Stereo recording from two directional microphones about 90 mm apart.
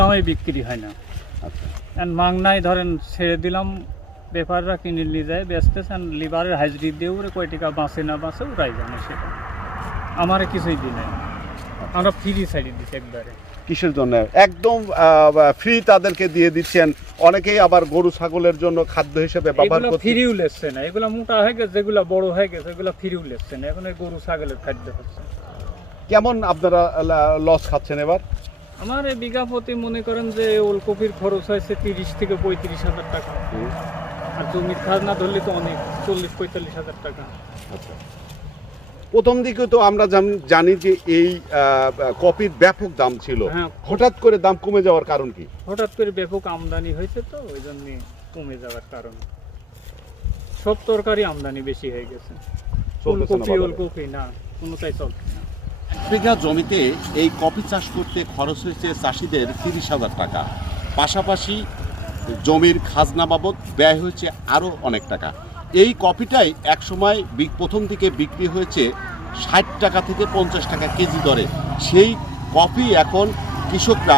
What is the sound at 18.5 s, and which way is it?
Speech, 30° left (ahead or behind).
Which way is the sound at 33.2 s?
10° left (ahead or behind).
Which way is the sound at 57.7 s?
65° left (ahead or behind).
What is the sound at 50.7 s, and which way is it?
Speech, 35° left (ahead or behind).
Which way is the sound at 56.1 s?
55° left (ahead or behind).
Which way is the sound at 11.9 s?
35° left (ahead or behind).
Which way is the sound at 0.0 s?
35° left (ahead or behind).